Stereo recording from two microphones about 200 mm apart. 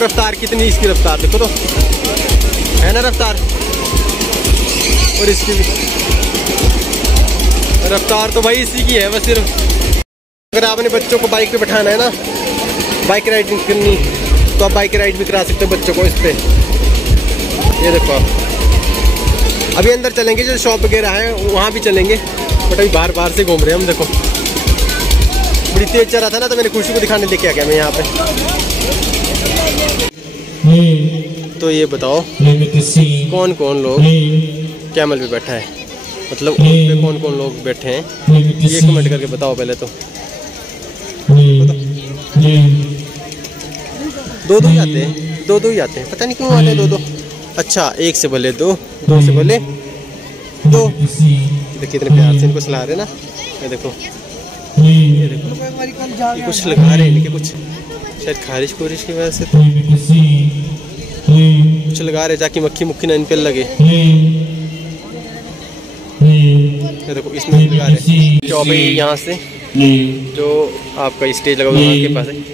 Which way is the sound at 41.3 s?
20° left (ahead or behind).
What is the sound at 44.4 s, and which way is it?
A man's voice, 10° right (ahead or behind).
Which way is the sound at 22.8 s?
20° left (ahead or behind).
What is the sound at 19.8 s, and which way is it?
Speech, 15° left (ahead or behind).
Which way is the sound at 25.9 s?
15° left (ahead or behind).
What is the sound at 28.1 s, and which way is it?
Speech, centre (ahead or behind).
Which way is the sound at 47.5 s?
5° right (ahead or behind).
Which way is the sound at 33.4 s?
5° right (ahead or behind).